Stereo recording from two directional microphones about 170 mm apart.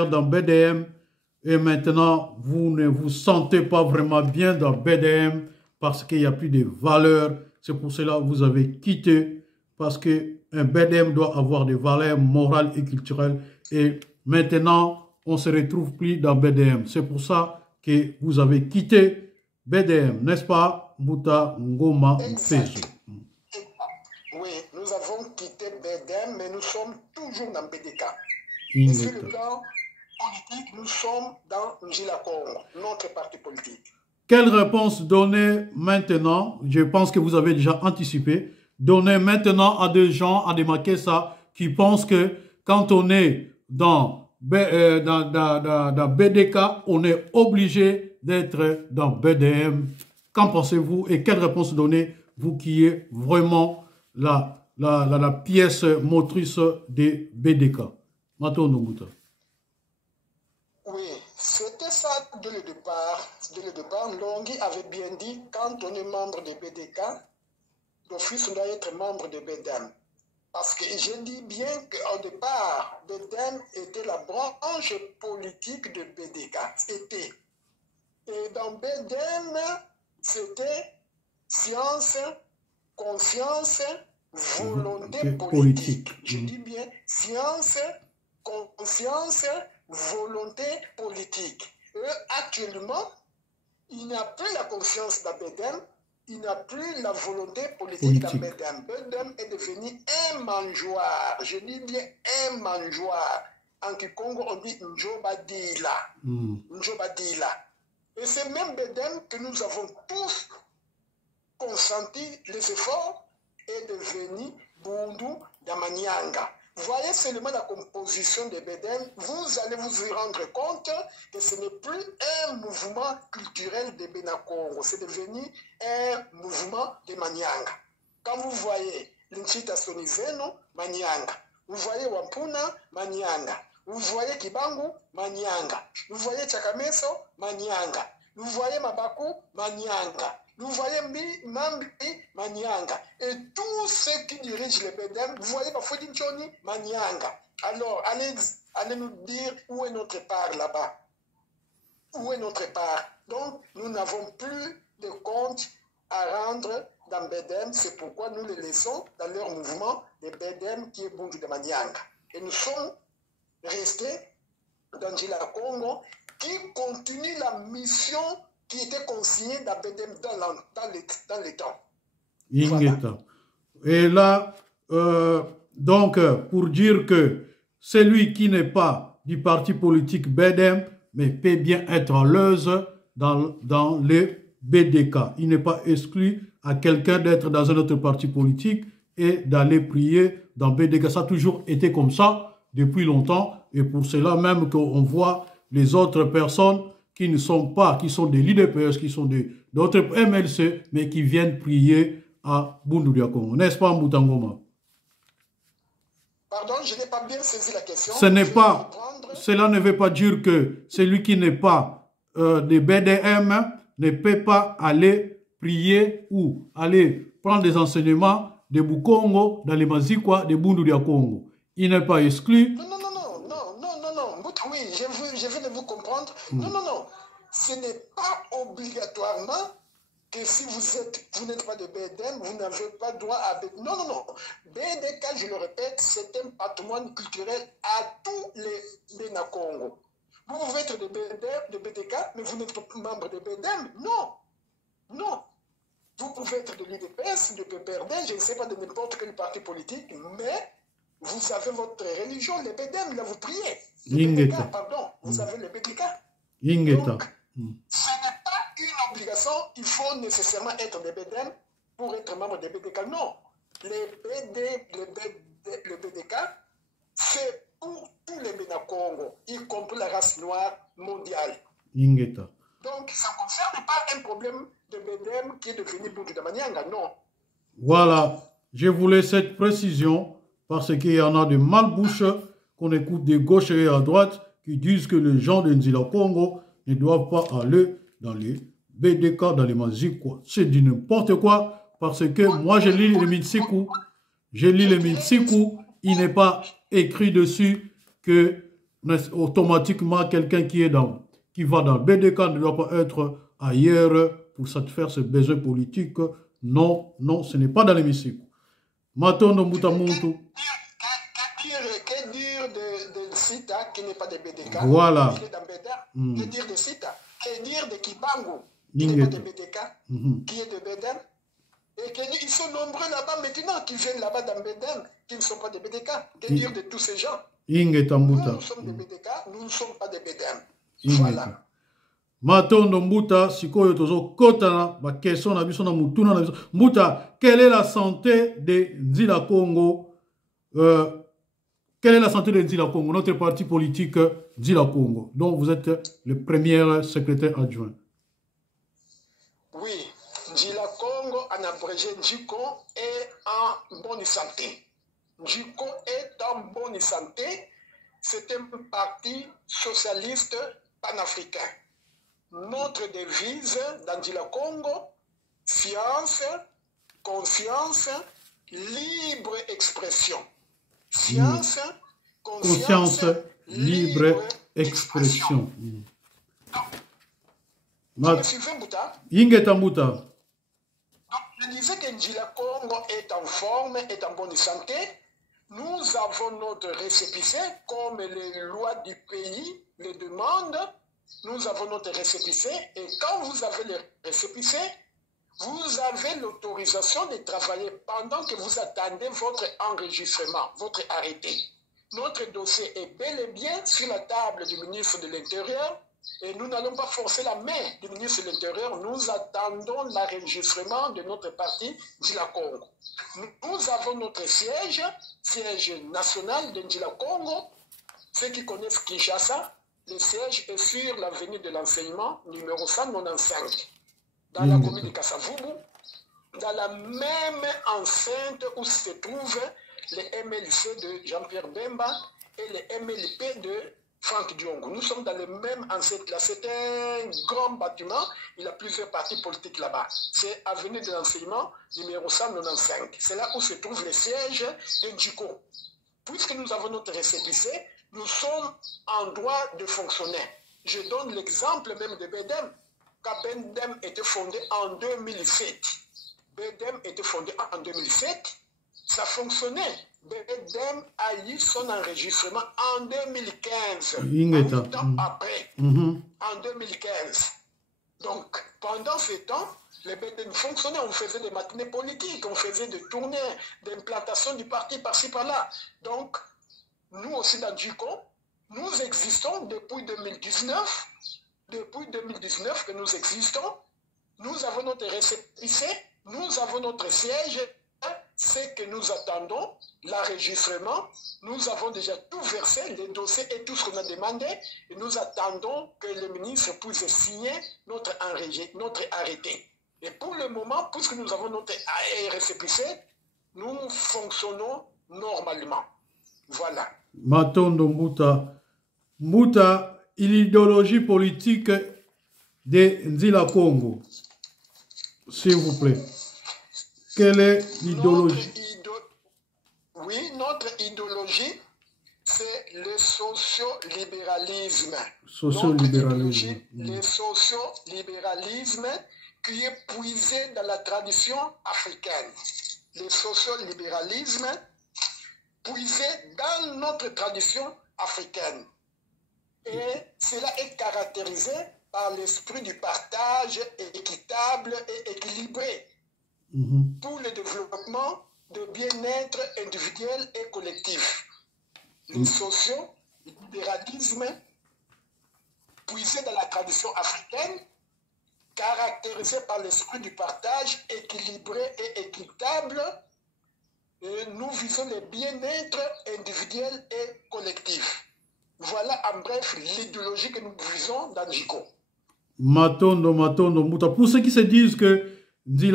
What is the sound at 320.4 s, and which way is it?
Speech, 25° left (ahead or behind).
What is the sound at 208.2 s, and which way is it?
A man's voice, centre (ahead or behind).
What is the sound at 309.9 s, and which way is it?
A man's voice, 25° left (ahead or behind).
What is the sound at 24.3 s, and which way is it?
Speech, 25° left (ahead or behind).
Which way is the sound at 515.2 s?
5° left (ahead or behind).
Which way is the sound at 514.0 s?
25° left (ahead or behind).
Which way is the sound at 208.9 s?
25° left (ahead or behind).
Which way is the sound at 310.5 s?
25° left (ahead or behind).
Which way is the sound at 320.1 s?
Centre (ahead or behind).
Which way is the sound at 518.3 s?
25° left (ahead or behind).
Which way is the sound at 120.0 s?
25° left (ahead or behind).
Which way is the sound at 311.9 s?
25° left (ahead or behind).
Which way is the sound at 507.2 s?
Centre (ahead or behind).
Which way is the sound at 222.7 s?
25° left (ahead or behind).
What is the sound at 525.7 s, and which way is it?
Speech, 25° left (ahead or behind).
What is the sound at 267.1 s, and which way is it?
Throat clearing, 25° left (ahead or behind).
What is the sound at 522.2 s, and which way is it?
Speech, 25° left (ahead or behind).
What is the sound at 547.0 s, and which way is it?
A woman's voice, 25° left (ahead or behind).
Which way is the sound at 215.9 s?
5° right (ahead or behind).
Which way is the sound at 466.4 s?
25° left (ahead or behind).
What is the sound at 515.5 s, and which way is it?
Speech, 25° left (ahead or behind).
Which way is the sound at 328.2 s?
25° left (ahead or behind).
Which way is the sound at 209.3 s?
Centre (ahead or behind).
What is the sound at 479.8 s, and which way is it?
Speech, 25° left (ahead or behind).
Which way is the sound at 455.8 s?
25° left (ahead or behind).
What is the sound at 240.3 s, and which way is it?
Speech, 25° left (ahead or behind).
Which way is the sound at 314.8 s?
Centre (ahead or behind).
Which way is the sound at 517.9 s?
25° left (ahead or behind).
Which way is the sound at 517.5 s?
25° left (ahead or behind).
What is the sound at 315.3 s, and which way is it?
Speech, 25° left (ahead or behind).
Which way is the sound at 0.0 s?
Centre (ahead or behind).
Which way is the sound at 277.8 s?
Centre (ahead or behind).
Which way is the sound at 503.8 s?
25° left (ahead or behind).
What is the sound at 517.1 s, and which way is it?
Speech, 5° left (ahead or behind).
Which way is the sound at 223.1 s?
25° left (ahead or behind).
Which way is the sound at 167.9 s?
25° left (ahead or behind).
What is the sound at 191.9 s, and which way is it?
A man's voice, 5° right (ahead or behind).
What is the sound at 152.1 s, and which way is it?
Speech, 25° left (ahead or behind).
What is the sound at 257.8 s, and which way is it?
Speech, 25° left (ahead or behind).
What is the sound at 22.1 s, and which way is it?
Speech, 25° left (ahead or behind).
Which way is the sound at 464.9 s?
25° left (ahead or behind).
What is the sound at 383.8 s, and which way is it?
A man's voice, 25° left (ahead or behind).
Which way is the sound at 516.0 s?
25° left (ahead or behind).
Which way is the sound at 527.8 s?
25° left (ahead or behind).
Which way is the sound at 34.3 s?
Centre (ahead or behind).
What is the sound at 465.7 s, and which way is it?
Beatboxing, centre (ahead or behind).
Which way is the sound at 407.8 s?
25° left (ahead or behind).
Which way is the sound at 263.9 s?
25° left (ahead or behind).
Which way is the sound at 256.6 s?
Centre (ahead or behind).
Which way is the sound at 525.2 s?
10° left (ahead or behind).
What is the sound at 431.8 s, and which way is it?
Speech, 25° left (ahead or behind).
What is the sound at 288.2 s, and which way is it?
A man's voice, centre (ahead or behind).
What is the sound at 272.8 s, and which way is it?
Music, 25° left (ahead or behind).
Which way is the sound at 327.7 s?
Centre (ahead or behind).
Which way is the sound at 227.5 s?
25° left (ahead or behind).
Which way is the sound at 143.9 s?
25° left (ahead or behind).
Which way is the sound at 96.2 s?
25° left (ahead or behind).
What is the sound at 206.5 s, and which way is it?
Speech, 25° left (ahead or behind).